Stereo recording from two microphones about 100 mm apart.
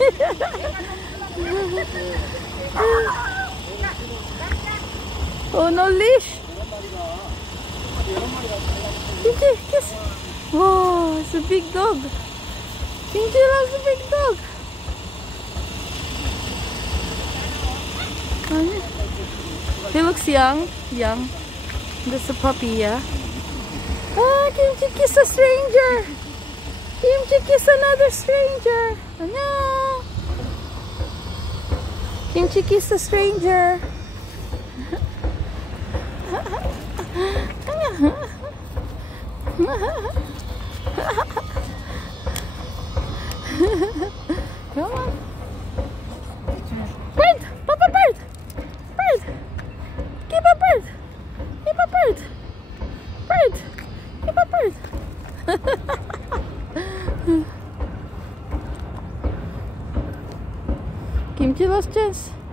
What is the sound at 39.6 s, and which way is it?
Speech, 15° right (ahead or behind).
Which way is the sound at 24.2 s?
20° right (ahead or behind).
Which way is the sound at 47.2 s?
15° right (ahead or behind).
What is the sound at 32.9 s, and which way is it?
Child singing, 30° right (ahead or behind).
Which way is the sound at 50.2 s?
10° right (ahead or behind).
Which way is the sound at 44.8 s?
15° right (ahead or behind).